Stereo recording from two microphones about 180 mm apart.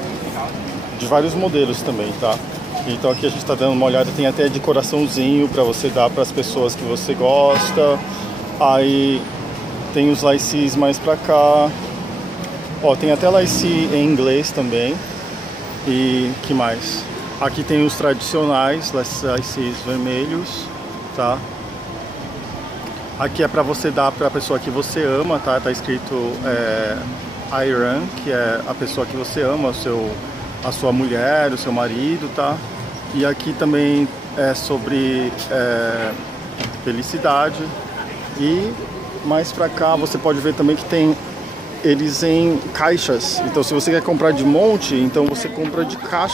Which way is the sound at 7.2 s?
Centre (ahead or behind).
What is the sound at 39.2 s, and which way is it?
Speech, 20° right (ahead or behind).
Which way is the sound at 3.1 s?
Centre (ahead or behind).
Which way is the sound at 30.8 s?
Centre (ahead or behind).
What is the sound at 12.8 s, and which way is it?
Speech, 5° right (ahead or behind).